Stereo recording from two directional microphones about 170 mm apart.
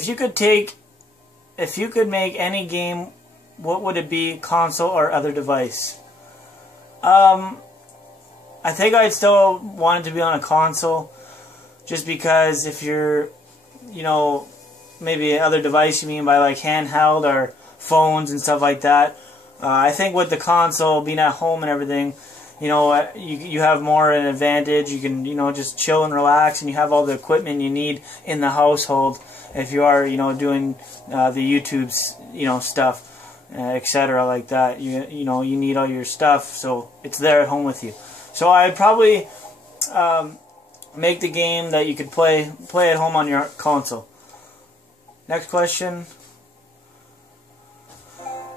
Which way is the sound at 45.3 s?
10° left (ahead or behind).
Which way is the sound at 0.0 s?
10° left (ahead or behind).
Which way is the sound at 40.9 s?
15° left (ahead or behind).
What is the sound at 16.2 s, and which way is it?
Speech, 15° left (ahead or behind).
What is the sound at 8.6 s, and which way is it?
Speech, 15° left (ahead or behind).